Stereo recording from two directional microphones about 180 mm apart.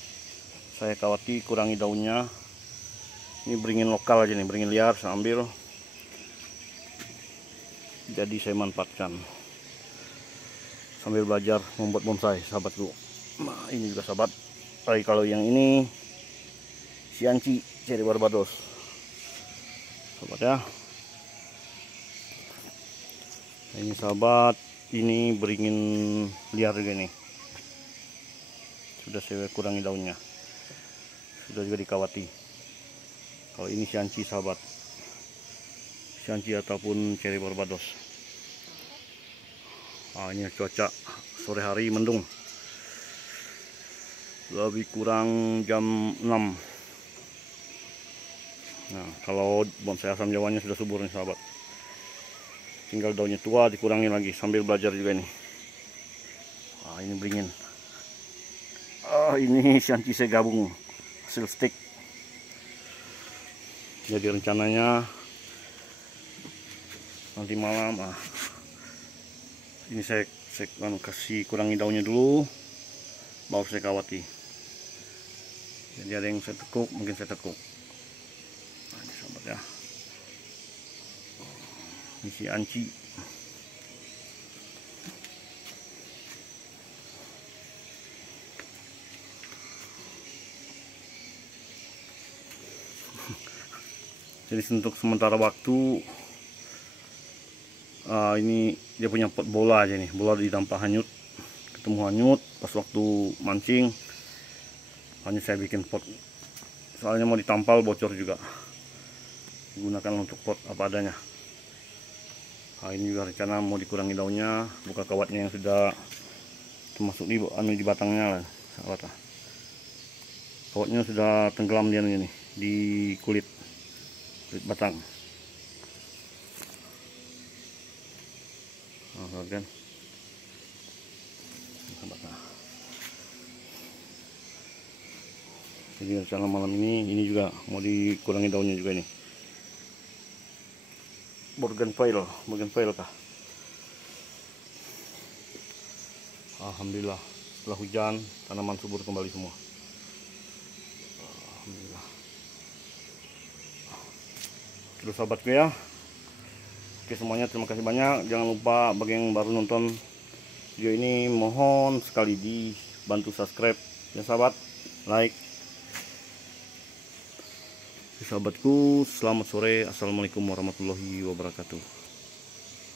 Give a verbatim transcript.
Saya kawati kurangi daunnya. Ini beringin lokal aja nih, beringin liar saya ambil. Jadi saya manfaatkan sambil belajar membuat bonsai, sahabatku. Nah, ini juga sahabat. Ay, kalau yang ini Cianci Cherry Barbados, sahabat ya. Ini sahabat, ini beringin liar juga nih. Sudah saya kurangi daunnya, sudah juga dikawati. Kalau ini Cianci sahabat, Cianci ataupun Cherry Barbados. Nah, ini cuaca sore hari mendung, lebih kurang jam enam. Nah, kalau bonsai asam jawanya sudah subur nih sahabat, tinggal daunnya tua dikurangi lagi sambil belajar juga nih. Ah, ini beringin. Ah, ini Cianci saya gabung hasil stick. Jadi rencananya nanti malam, ah, ini saya, saya kasih kurangi daunnya dulu, baru saya kawati. Jadi ada yang saya tekuk, mungkin saya tekuk. Nah, ini sahabat ya. Ini Cianci. Jadi untuk sementara waktu, uh, ini dia punya pot bola aja nih, bola didampah hanyut, ketemu hanyut pas waktu mancing. Hanya saya bikin pot, soalnya mau ditampal bocor juga, digunakan untuk pot apa adanya. Nah, ini juga rencana mau dikurangi daunnya, buka kawatnya yang sudah termasuk di anu di batangnya lah, sahabat. Kawatnya sudah tenggelam dia nih di kulit. Kulit batang. Nah, kan. Jadi rencana malam ini, ini juga mau dikurangi daunnya juga ini. Bougainville, Bougainville kah? Alhamdulillah, setelah hujan tanaman subur kembali semua. Alhamdulillah. Terus sahabatku ya, oke semuanya, terima kasih banyak. Jangan lupa bagi yang baru nonton video ini, mohon sekali dibantu subscribe ya sahabat, like. Sahabatku, selamat sore, assalamualaikum warahmatullahi wabarakatuh.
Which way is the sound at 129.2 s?
10° left (ahead or behind).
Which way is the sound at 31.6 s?
15° left (ahead or behind).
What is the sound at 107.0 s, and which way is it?
Speech, 15° left (ahead or behind).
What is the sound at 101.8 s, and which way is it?
Speech, 10° left (ahead or behind).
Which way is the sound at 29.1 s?
10° left (ahead or behind).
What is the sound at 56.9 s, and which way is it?
Speech, centre (ahead or behind).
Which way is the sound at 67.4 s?
15° left (ahead or behind).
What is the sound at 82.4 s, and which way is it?
Speech, 5° left (ahead or behind).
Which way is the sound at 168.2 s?
5° left (ahead or behind).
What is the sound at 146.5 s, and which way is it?
Speech, 5° left (ahead or behind).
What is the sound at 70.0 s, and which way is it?
Speech, 5° left (ahead or behind).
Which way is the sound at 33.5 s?
10° left (ahead or behind).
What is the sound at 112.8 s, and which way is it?
Speech, 5° left (ahead or behind).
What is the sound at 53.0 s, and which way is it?
Speech, 15° left (ahead or behind).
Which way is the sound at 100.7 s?
5° right (ahead or behind).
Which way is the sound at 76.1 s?
5° left (ahead or behind).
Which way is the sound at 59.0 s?
5° left (ahead or behind).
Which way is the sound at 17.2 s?
10° left (ahead or behind).